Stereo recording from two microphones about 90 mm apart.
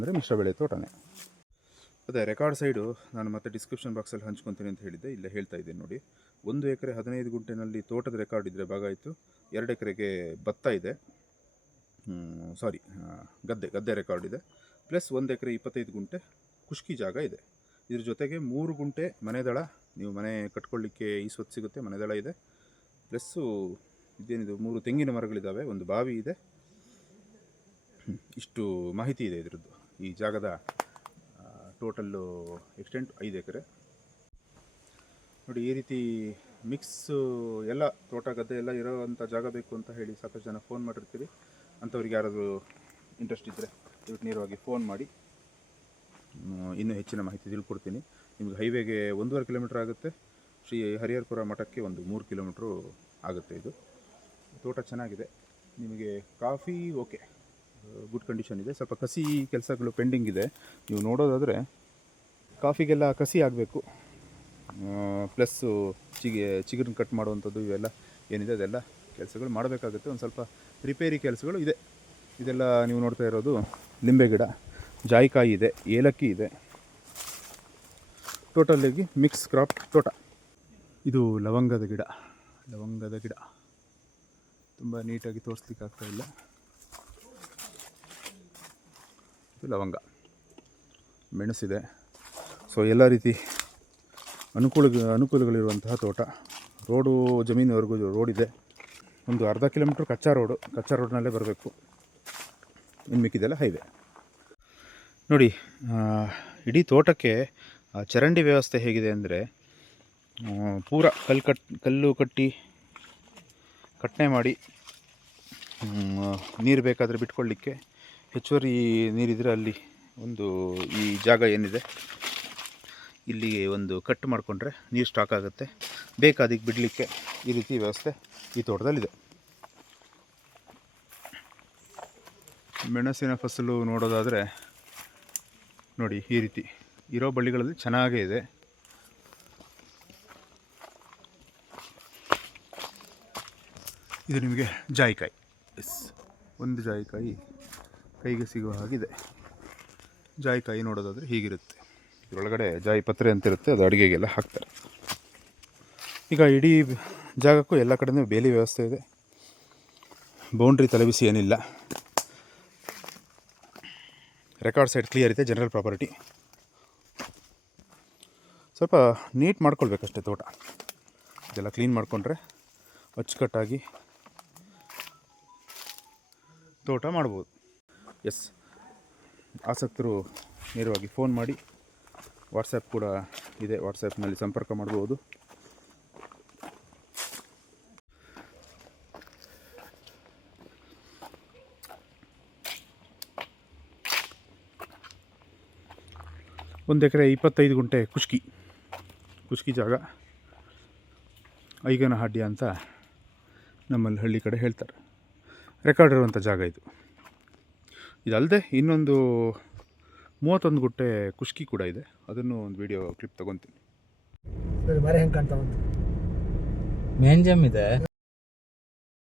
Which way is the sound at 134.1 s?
Centre (ahead or behind).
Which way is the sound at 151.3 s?
Centre (ahead or behind).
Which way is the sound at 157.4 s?
15° right (ahead or behind).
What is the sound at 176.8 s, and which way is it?
Speech, 10° left (ahead or behind).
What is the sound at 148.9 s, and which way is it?
Speech, 25° right (ahead or behind).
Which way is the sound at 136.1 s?
10° right (ahead or behind).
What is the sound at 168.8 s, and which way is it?
Speech, 10° right (ahead or behind).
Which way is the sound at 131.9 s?
Centre (ahead or behind).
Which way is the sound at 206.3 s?
30° right (ahead or behind).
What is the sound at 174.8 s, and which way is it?
Music, 5° right (ahead or behind).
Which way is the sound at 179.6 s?
25° right (ahead or behind).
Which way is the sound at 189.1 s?
10° left (ahead or behind).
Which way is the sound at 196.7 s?
15° right (ahead or behind).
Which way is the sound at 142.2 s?
20° right (ahead or behind).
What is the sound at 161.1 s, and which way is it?
Speech, 5° left (ahead or behind).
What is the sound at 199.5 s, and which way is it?
Speech, 25° right (ahead or behind).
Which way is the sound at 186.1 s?
Centre (ahead or behind).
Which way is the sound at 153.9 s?
70° right (ahead or behind).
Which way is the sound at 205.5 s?
30° right (ahead or behind).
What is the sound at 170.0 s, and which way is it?
Speech, 35° right (ahead or behind).